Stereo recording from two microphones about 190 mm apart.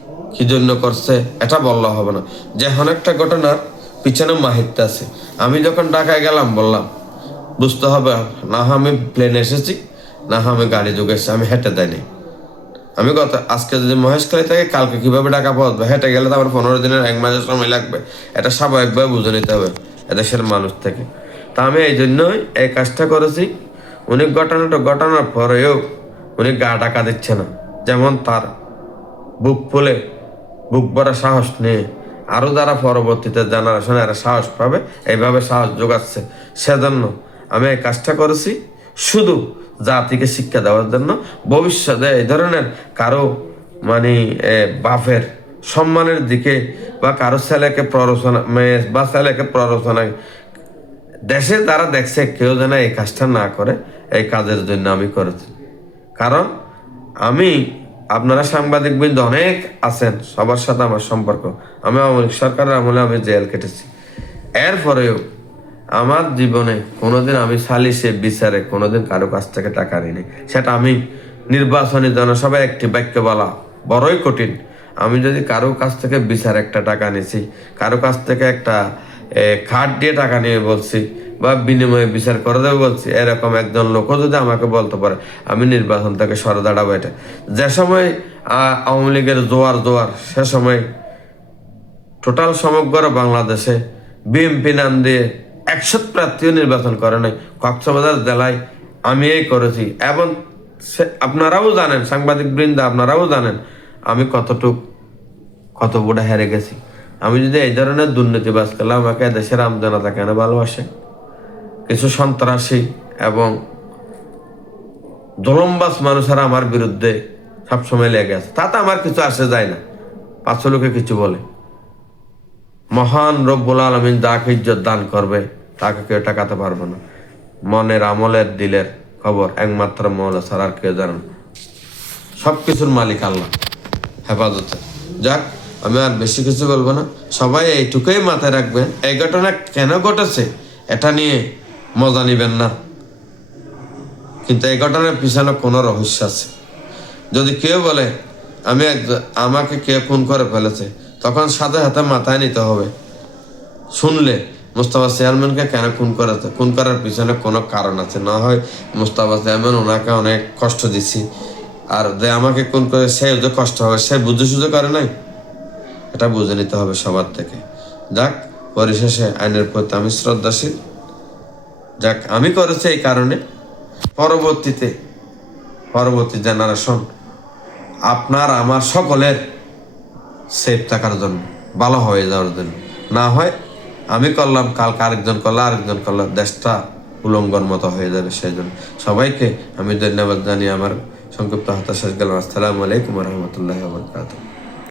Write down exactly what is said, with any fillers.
কি জন্য করছে এটা বললে হবে না। যেমন একটা ঘটনার পিছনে মাহিত্য আছে। আমি যখন ঢাকায় গেলাম বললাম বুঝতে হবে না আমি প্লেনে এসেছি না আমি গাড়ি যোগে এসেছি, আমি হেঁটে দেয়নি। আমি কথা আজকে যদি মহেশখালী থেকে কালকে কিভাবে ঢাকা পৌঁছবে, হেঁটে গেলে তো আমার পনেরো দিনের এক মাসের সময় লাগবে। এটা স্বাভাবিকভাবে বুঝে নিতে হবে এদেশের মানুষ থেকে। তা আমি এই জন্যই এই কাজটা করেছি। উনি ঘটনাটা ঘটনার পরেও উনি গা ডাকা দিচ্ছে না। যেমন তার বুক ফুলে বুক ভরা সাহস নিয়ে আরও যারা পরবর্তীতে জেনারেশন এরা সাহস পাবে এইভাবে সাহস যোগাচ্ছে। সেজন্য আমি এই কাজটা করেছি শুধু জাতিকে শিক্ষা দেওয়ার জন্য। ভবিষ্যতে এই ধরনের কারো মানে বাপের সম্মানের দিকে বা কারো ছেলেকে প্ররোচনা মেয়ে বা ছেলেকে প্ররোচনায় দেশে তারা দেখছে কেউ যেন এই কাজটা না করে, এই কাজের জন্য আমি করেছি। কারণ আমি আপনারা সাংবাদিকবৃন্দ অনেক আছেন, সবার সাথে আমার সম্পর্ক। আমি আওয়ামী লীগ সরকারের আমলে আমি জেল কেটেছি। এরপরেও আমার জীবনে কোনোদিন আমি সালিশে বিচারে কোনোদিন কারো কাছ থেকে টাকা নিইনি। সেটা আমি নির্বাচনী জনসভায় একটি বাক্য বলা বড়ই কঠিন। আমি যদি কারো কাছ থেকে বিচার একটা টাকা নিয়েছি, কারো কাছ থেকে একটা খাট দিয়ে টাকা নিয়ে বলছি বা বিনিময়ে বিচার করে দেবো বলছি, এরকম একজন লোকও যদি আমাকে বলতে পারে আমি নির্বাচন থেকে সরে দাঁড়াবো। এটা যে সময় আওয়ামী লীগের জোয়ার জোয়ার সে সময় টোটাল সমগ্র বাংলাদেশে বিএনপি নাম দিয়ে একশো প্রার্থীও নির্বাচন করে নাই। কক্সবাজার জেলায় আমি এই করেছি এবং আপনারাও জানেন, সাংবাদিক বৃন্দ আপনারাও জানেন আমি কতটুক কত বুড়া হেরে গেছি। আমি যদি এই ধরনের দুর্নীতিবাজ করলে আমাকে দেশের আমজনতা কেন ভালোবাসে? কিছু সন্ত্রাসী এবং জলমবাজ মানুষেরা আমার বিরুদ্ধে সবসময় লেগে আছে, তাতে আমার কিছু আসে যায় না। পাঁচশো লোকে কিছু বলে, মহান রব্বুল আলামিন যাকে ইজ্জত দান করবে তাকে কেউ টাকাতে পারবে না। মনের আমলের দিলের খবর একমাত্র মওলা ছাড়া আর কেউ জানে না। সব কিছুর মালিক আল্লাহ হেফাজতে। যাক, আমি আর বেশি কিছু বলবো না। সবাই এইটুকুই মাথায় রাখবেন, এই ঘটনা কেন ঘটেছে এটা নিয়ে মজা নিবেন না, কিন্তু এই ঘটনার পিছনে কোনো রহস্য আছে। যদি কেউ বলে আমি আমাকে কে খুন করে ফেলেছে, তখন সাথে সাথে মাথায় নিতে হবে শুনলে মুস্তাফা চেয়ারম্যানকে কেন খুন করেছে, খুন করার পিছনে কোনো কারণ আছে। না হয় মুস্তাফা চেয়ারম্যান ওনাকে অনেক কষ্ট দিচ্ছি, আর যে আমাকে খুন করে সে যে কষ্ট হবে সে বুঝে সুঝে করে নাই, এটা বুঝে নিতে হবে সবার থেকে। যাক, পরিশেষে আইনের প্রতি আমি শ্রদ্ধাশীল। যাক, আমি করেছি এই কারণে পরবর্তীতে পরবর্তী জেনারেশন আপনার আমার সকলের সেফ থাকার জন্য, ভালো হয়ে যাওয়ার জন্য। না হয় আমি করলাম, কালকে আরেকজন করলো, আরেকজন করলো, দেশটা উলঙ্গর মতো হয়ে যাবে। সেই জন্য সবাইকে আমি ধন্যবাদ জানিয়ে আমার সংক্ষিপ্ত হতা শেষ গেলাম। আসসালামু আলাইকুম ওয়া রাহমাতুল্লাহি ওয়া বারাকাতুহু।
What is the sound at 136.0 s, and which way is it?
A man's voice, 25° left (ahead or behind).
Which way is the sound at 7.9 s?
Centre (ahead or behind).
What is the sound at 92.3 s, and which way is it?
A man's voice, 5° left (ahead or behind).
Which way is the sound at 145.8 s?
30° left (ahead or behind).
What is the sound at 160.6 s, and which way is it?
Speech, 25° left (ahead or behind).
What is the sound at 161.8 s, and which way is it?
A man's voice, 10° left (ahead or behind).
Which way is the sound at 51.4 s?
5° left (ahead or behind).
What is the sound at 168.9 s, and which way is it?
A man's voice, 30° left (ahead or behind).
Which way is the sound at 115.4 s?
5° left (ahead or behind).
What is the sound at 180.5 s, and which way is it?
Speech, 10° left (ahead or behind).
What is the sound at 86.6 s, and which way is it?
A man's voice, centre (ahead or behind).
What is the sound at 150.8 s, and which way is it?
A man's voice, 10° left (ahead or behind).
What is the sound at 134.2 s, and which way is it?
Speech, 5° right (ahead or behind).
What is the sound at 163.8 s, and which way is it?
A man's voice, 5° left (ahead or behind).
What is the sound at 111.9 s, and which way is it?
A man's voice, 5° left (ahead or behind).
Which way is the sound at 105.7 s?
Centre (ahead or behind).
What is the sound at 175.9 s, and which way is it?
Speech, 10° left (ahead or behind).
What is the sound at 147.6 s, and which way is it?
Speech, 10° left (ahead or behind).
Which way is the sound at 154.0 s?
5° left (ahead or behind).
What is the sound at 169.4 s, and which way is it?
A man's voice, 10° left (ahead or behind).